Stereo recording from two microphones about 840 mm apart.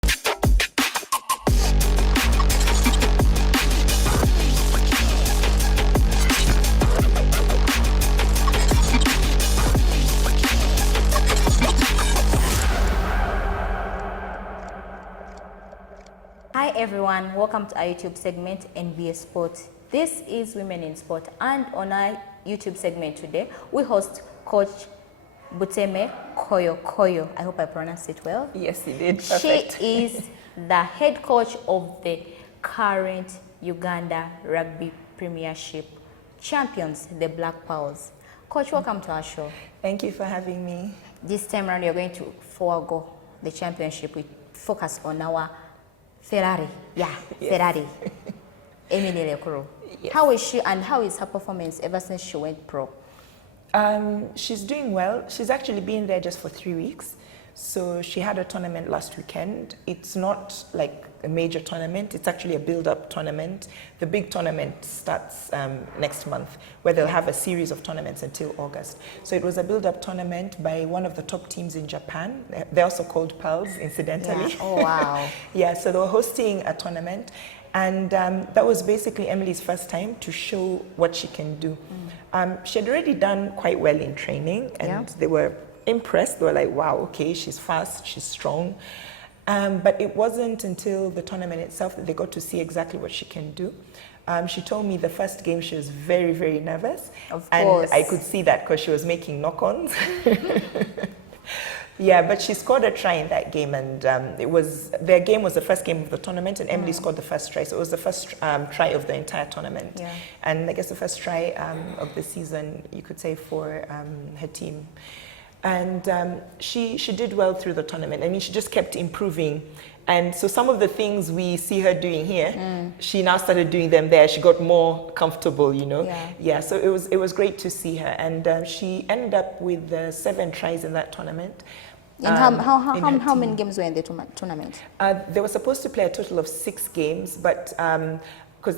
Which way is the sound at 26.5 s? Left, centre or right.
Left.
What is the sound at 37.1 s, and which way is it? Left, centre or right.
A woman's voice, left.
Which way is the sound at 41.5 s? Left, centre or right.
Left.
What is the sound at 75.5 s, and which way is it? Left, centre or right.
A woman's voice, right.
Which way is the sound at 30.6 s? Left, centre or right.
Left.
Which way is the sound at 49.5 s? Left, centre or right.
Left.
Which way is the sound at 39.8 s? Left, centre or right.
Right.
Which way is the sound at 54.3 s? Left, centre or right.
Right.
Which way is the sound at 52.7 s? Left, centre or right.
Left.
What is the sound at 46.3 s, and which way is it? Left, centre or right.
A woman's voice, left.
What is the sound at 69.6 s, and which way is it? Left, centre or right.
A woman's voice, right.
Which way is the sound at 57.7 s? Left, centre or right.
Right.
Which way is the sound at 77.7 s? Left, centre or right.
Right.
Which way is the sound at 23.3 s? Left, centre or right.
Left.